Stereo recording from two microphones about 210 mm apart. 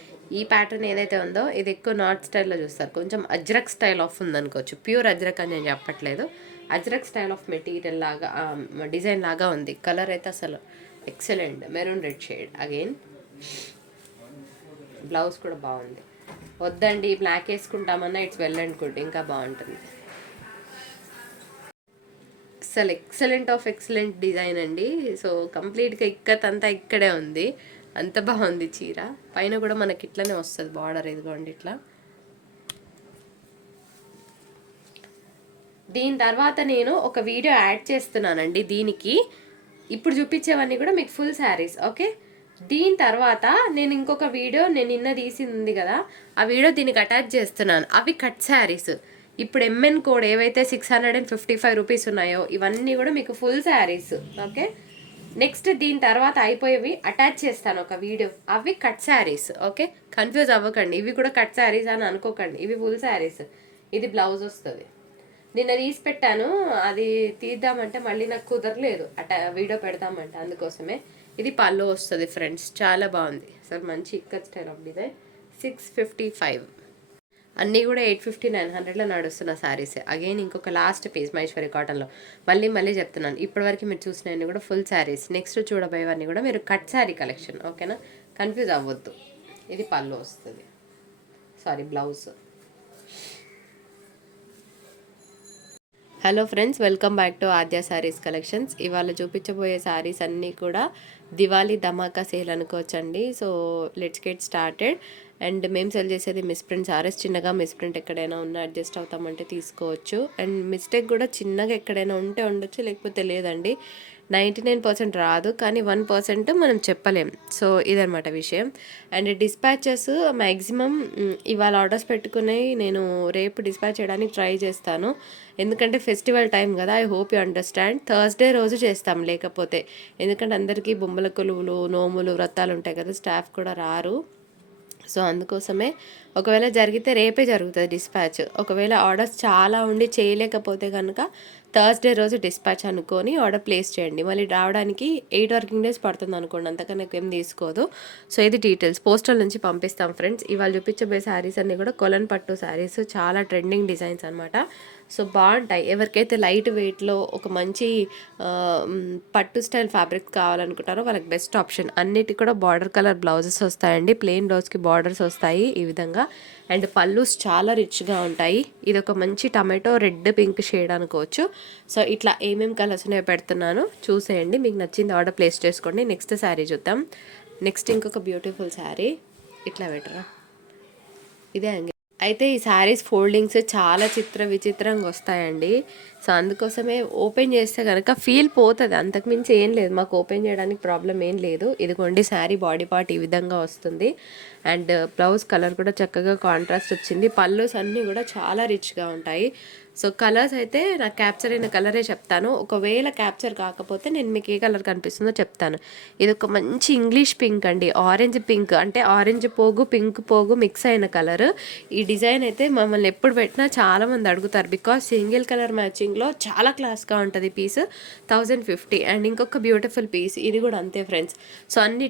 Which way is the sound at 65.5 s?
50° right (ahead or behind).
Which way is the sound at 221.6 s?
50° right (ahead or behind).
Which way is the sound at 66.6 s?
50° right (ahead or behind).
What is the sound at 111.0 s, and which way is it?
Speech, 40° right (ahead or behind).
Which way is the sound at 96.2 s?
35° right (ahead or behind).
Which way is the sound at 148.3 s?
50° right (ahead or behind).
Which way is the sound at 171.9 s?
30° right (ahead or behind).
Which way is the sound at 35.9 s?
55° right (ahead or behind).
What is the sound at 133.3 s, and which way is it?
Speech, 35° right (ahead or behind).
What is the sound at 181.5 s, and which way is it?
A woman's voice, 40° right (ahead or behind).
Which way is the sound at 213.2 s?
55° right (ahead or behind).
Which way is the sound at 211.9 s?
35° right (ahead or behind).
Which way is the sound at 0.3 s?
55° right (ahead or behind).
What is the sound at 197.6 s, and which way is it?
A woman's voice, 35° right (ahead or behind).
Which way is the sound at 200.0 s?
45° right (ahead or behind).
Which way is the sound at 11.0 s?
55° right (ahead or behind).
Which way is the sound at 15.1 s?
55° right (ahead or behind).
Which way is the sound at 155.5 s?
55° right (ahead or behind).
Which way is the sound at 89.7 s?
50° right (ahead or behind).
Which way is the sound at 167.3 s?
30° right (ahead or behind).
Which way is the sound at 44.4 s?
50° right (ahead or behind).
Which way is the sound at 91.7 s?
50° right (ahead or behind).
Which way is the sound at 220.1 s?
35° right (ahead or behind).